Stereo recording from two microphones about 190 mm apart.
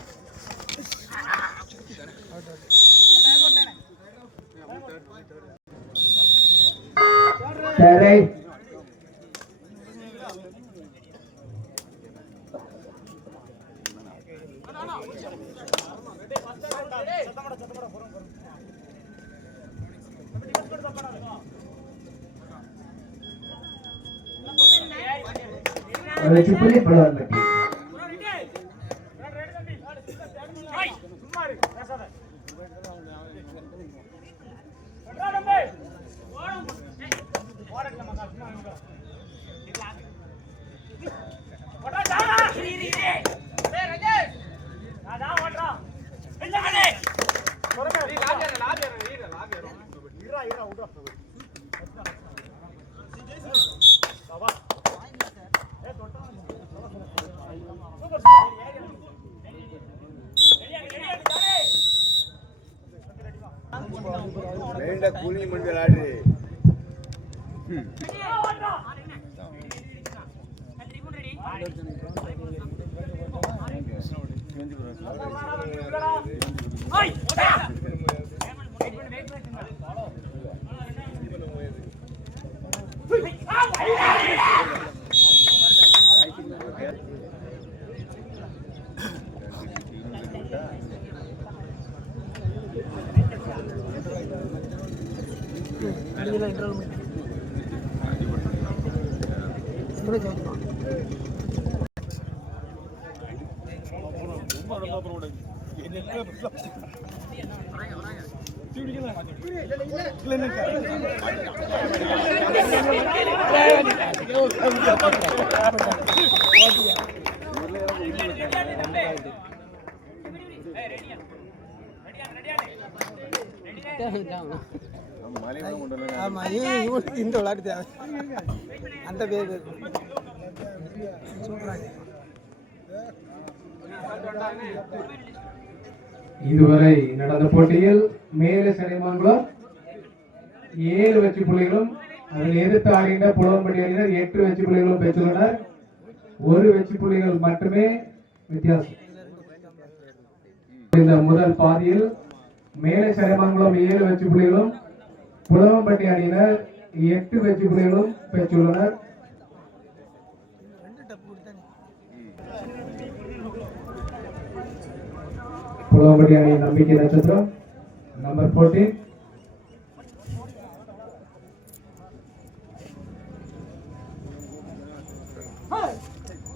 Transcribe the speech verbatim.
సరే చిప్పులి పడవాలి బట్టి கூலி மணி விளையாடு ఇంత విளையாட்டு అంత పేరు இதுவரை நடந்த போட்டியில் மேலே சனிமான்குளம் ஏழு வெற்றி புள்ளிகளும் அதில் எதிர்த்து ஆடுகின்ற புலம்படி அணியினர் எட்டு வெற்றி புள்ளிகளும் பெற்றுள்ளனர். ஒரு வெற்றி புள்ளிகள் மட்டுமே வித்தியாசம். இந்த முதல் பாதியில் மேலே சனிமான்குளம் ஏழு வெற்றி புள்ளிகளும் புலம்பட்டி அணியினர் எட்டு வெற்றி புள்ளிகளும் பெற்றுள்ளனர். புலம்பட்டி அணியின் நம்பிக்கை நட்சத்திரம் நம்பர் பதினான்கு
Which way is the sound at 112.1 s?
45° right (ahead or behind).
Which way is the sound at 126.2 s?
5° right (ahead or behind).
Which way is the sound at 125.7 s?
25° left (ahead or behind).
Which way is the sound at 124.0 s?
30° left (ahead or behind).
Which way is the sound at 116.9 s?
35° right (ahead or behind).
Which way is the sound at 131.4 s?
Centre (ahead or behind).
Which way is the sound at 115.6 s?
40° right (ahead or behind).